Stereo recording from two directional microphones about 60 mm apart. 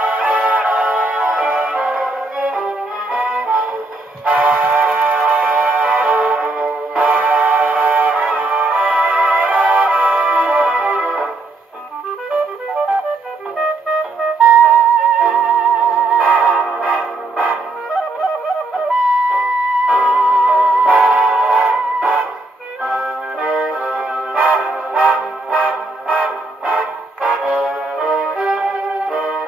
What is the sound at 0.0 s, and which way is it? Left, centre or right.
Music, right.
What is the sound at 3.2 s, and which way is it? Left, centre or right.
Music, right.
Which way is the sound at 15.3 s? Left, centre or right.
Right.